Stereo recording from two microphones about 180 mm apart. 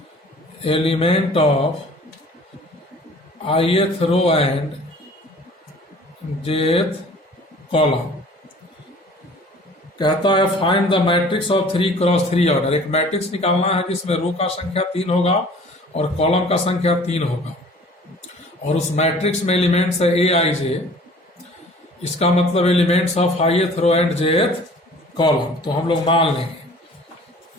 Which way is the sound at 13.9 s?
35° left (ahead or behind).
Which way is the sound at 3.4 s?
30° left (ahead or behind).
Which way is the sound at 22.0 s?
35° left (ahead or behind).